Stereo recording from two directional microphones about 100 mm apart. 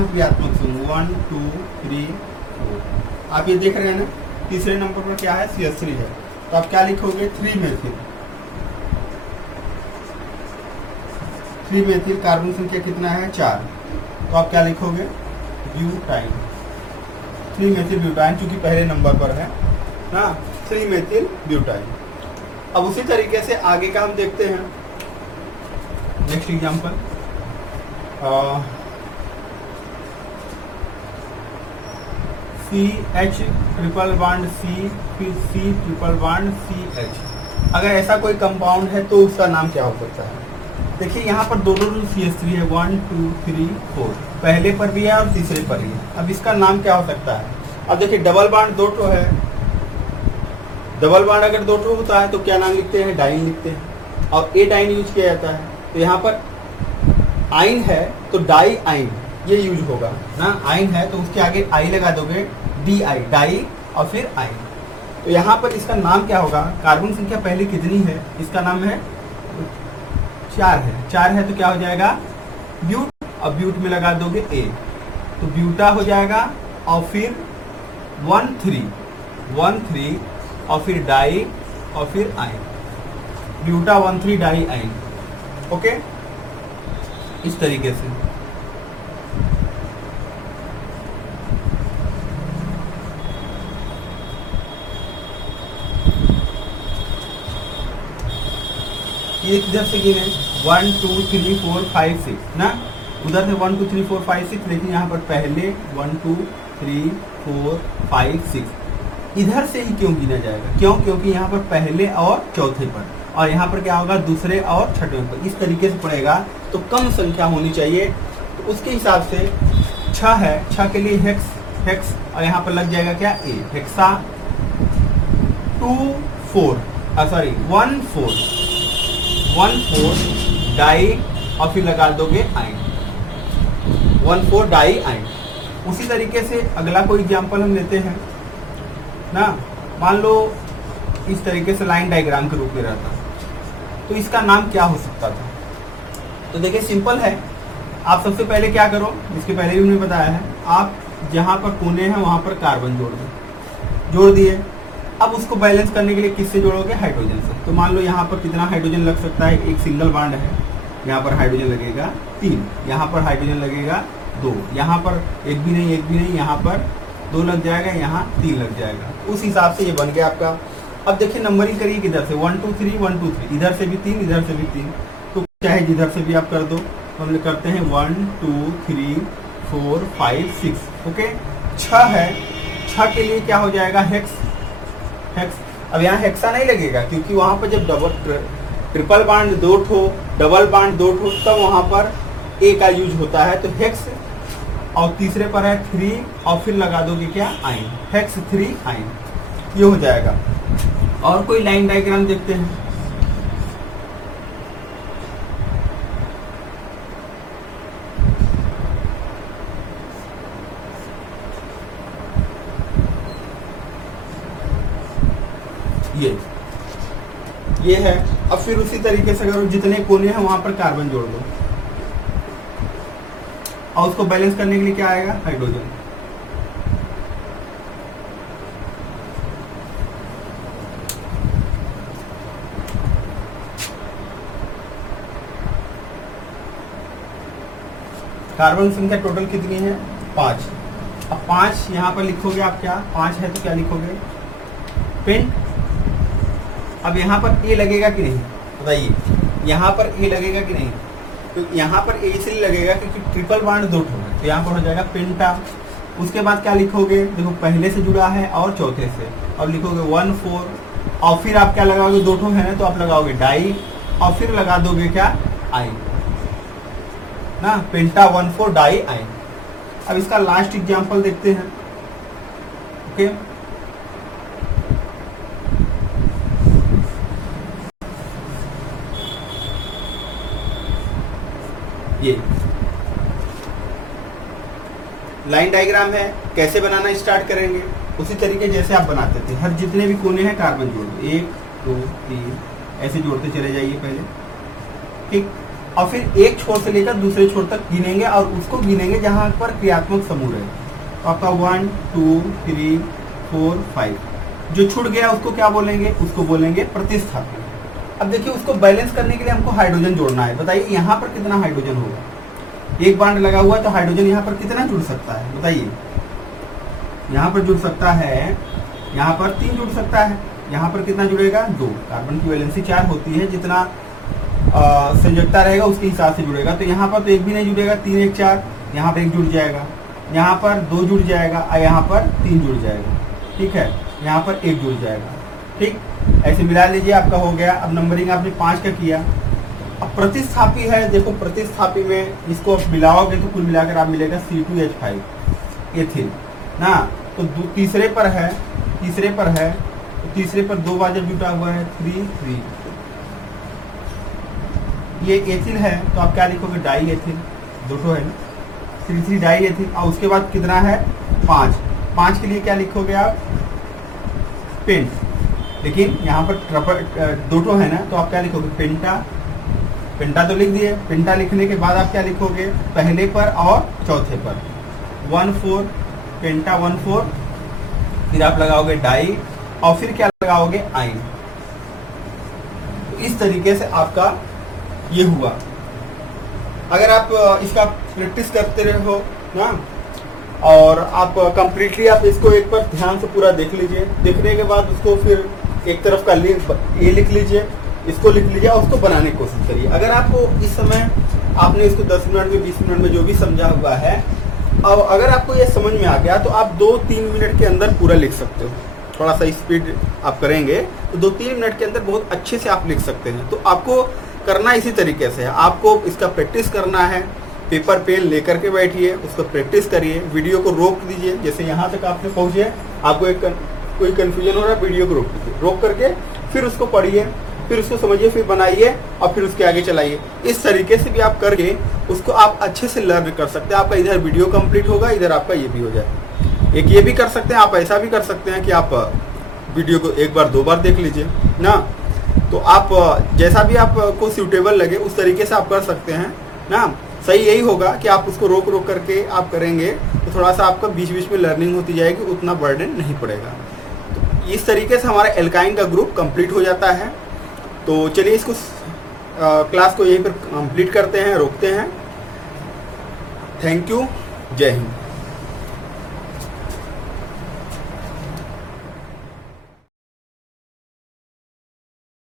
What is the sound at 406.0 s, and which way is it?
Speech, 15° left (ahead or behind).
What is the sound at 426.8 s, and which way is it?
A man's voice, centre (ahead or behind).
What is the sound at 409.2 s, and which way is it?
Speech, 10° left (ahead or behind).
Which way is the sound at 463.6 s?
Centre (ahead or behind).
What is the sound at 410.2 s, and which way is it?
A man's voice, 10° right (ahead or behind).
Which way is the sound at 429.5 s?
5° left (ahead or behind).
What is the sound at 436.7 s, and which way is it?
A man's voice, centre (ahead or behind).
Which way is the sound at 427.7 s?
20° left (ahead or behind).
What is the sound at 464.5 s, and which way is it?
A man's voice, 15° left (ahead or behind).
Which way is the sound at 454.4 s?
Centre (ahead or behind).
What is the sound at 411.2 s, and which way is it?
Speech, 10° left (ahead or behind).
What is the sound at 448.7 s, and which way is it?
Speech, centre (ahead or behind).